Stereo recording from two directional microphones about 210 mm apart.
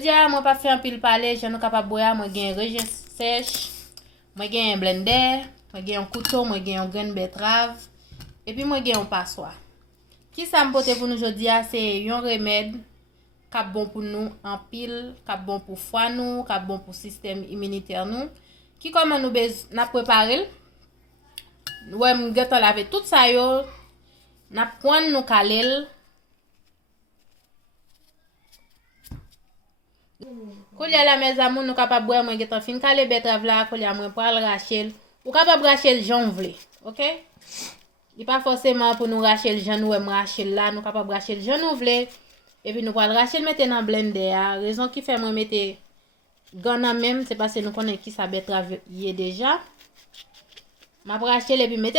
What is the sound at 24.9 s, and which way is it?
Speech, 50° right (ahead or behind).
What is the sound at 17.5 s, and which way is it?
A woman's voice, 5° right (ahead or behind).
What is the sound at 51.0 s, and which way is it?
Speech, 30° right (ahead or behind).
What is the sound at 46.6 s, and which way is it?
Speech, 10° right (ahead or behind).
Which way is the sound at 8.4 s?
45° right (ahead or behind).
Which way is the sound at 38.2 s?
10° right (ahead or behind).